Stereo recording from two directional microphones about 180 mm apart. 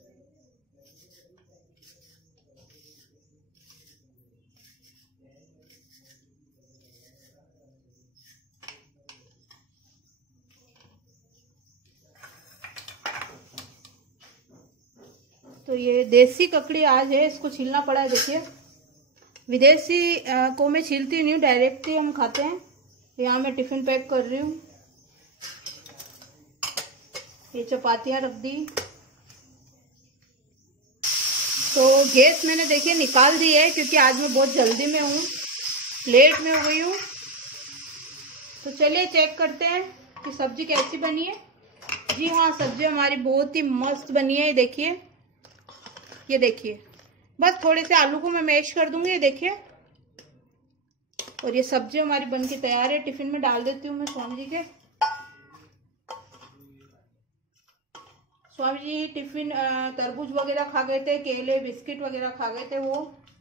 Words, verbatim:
तो ये देसी ककड़ी आज है, इसको छीलना पड़ा है। देखिए विदेशी को मैं छीलती नहीं हूँ, डायरेक्ट ही हम खाते हैं। यहाँ मैं टिफिन पैक कर रही हूँ। ये चपातियाँ रख दी। तो गैस मैंने देखिए निकाल दी है, क्योंकि आज मैं बहुत जल्दी में हूँ, लेट में हो गई हूँ। तो चलिए चेक करते हैं कि सब्जी कैसी बनी है। जी हाँ, सब्जी हमारी बहुत ही मस्त बनी है। देखिए, ये देखिए, बस थोड़े से आलू को मैं मैश कर दूंगी। ये देखिए, और ये सब्जी हमारी बन के तैयार है। टिफिन में डाल देती हूँ मैं स्वामी जी के। स्वामी जी टिफिन तरबूज वगैरह खा गए थे, केले बिस्किट वगैरह खा गए थे वो।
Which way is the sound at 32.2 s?
45° right (ahead or behind).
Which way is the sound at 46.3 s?
45° right (ahead or behind).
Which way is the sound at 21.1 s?
60° right (ahead or behind).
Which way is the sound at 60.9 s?
45° right (ahead or behind).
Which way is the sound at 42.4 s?
55° right (ahead or behind).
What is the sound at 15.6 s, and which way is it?
A woman's voice, 60° right (ahead or behind).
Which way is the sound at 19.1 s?
60° right (ahead or behind).